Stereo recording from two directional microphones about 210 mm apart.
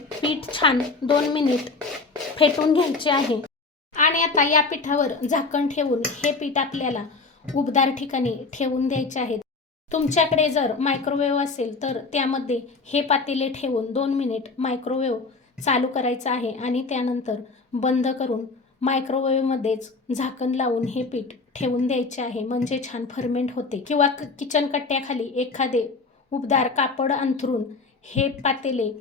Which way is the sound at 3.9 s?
35° left (ahead or behind).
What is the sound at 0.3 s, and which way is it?
A woman's voice, 25° left (ahead or behind).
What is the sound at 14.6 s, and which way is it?
A woman's voice, 35° left (ahead or behind).